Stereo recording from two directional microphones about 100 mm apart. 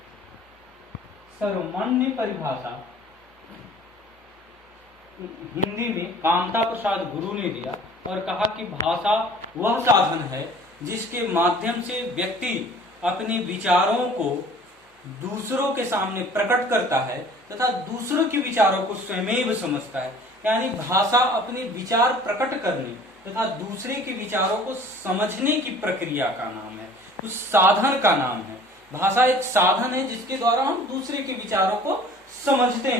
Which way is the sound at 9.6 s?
25° right (ahead or behind).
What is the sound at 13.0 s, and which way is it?
Speech, 10° right (ahead or behind).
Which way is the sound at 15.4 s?
25° right (ahead or behind).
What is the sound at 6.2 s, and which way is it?
Speech, 25° right (ahead or behind).